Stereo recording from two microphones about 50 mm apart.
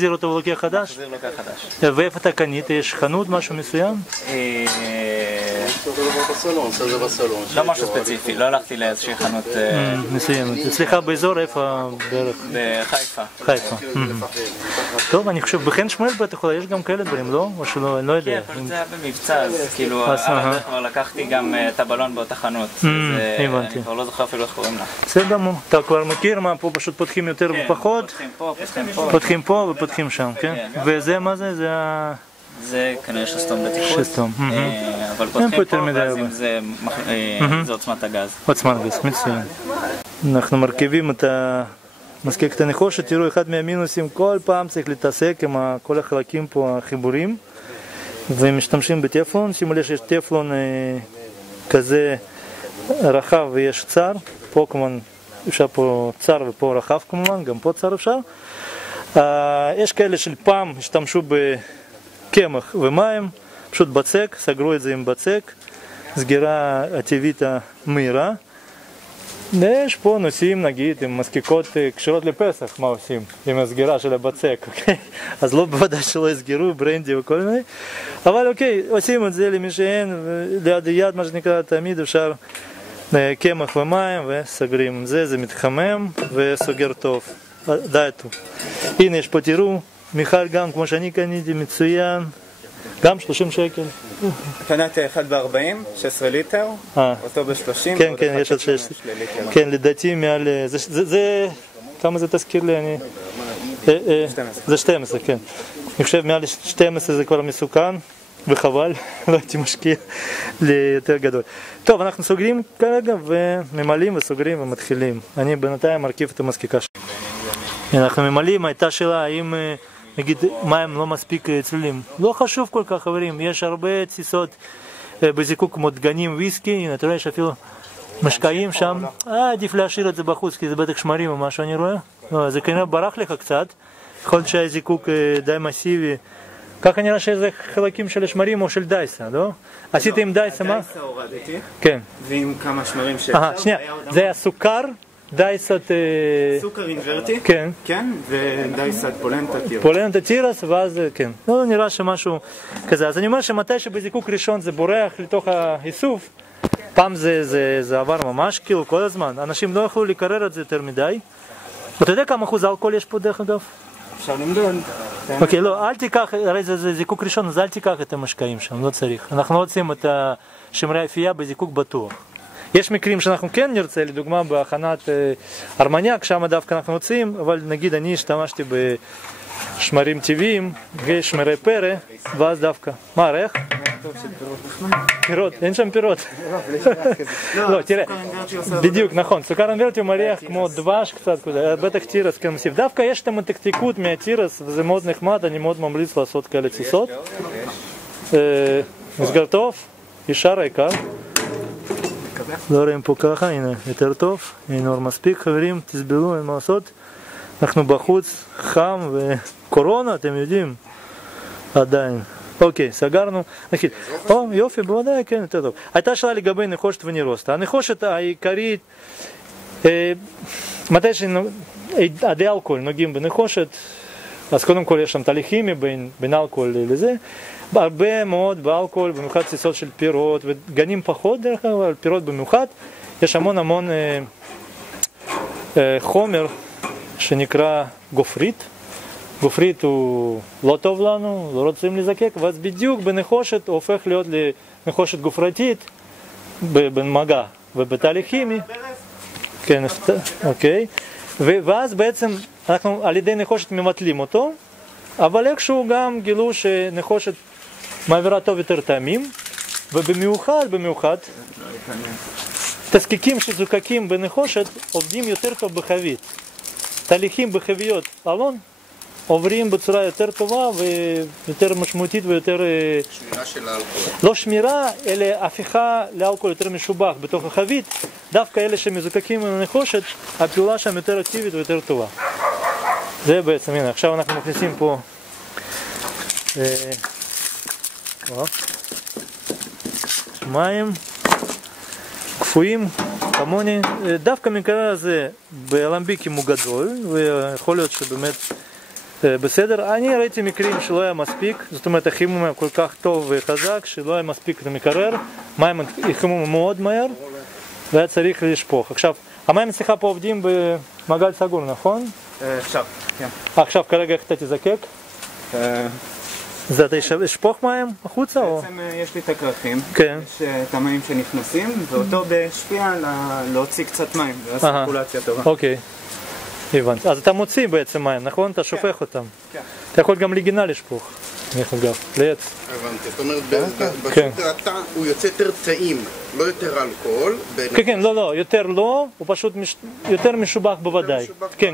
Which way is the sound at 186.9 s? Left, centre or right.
Right.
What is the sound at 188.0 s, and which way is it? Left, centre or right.
Speech, left.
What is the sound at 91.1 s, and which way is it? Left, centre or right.
Speech, right.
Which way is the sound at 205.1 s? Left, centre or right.
Right.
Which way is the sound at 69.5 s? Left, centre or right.
Centre.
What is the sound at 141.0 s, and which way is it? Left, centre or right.
Speech, left.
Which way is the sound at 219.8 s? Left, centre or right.
Right.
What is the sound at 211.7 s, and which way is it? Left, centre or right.
Speech, right.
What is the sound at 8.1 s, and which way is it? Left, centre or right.
Speech, centre.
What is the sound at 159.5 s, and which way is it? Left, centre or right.
Speech, right.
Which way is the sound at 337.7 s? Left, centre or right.
Right.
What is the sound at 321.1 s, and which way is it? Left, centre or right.
Speech, centre.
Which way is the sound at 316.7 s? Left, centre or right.
Right.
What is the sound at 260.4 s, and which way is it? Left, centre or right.
Speech, right.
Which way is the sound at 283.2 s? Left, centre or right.
Centre.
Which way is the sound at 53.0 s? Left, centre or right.
Right.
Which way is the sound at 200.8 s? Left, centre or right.
Left.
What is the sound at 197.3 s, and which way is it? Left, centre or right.
Speech, centre.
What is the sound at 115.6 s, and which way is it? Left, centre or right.
Speech, centre.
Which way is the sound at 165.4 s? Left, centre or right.
Right.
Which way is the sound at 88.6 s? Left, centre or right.
Centre.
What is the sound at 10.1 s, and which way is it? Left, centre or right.
Speech, centre.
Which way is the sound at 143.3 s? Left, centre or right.
Right.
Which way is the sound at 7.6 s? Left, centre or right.
Left.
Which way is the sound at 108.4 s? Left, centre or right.
Centre.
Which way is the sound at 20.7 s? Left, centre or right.
Centre.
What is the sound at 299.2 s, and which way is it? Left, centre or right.
Speech, right.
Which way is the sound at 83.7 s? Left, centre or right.
Centre.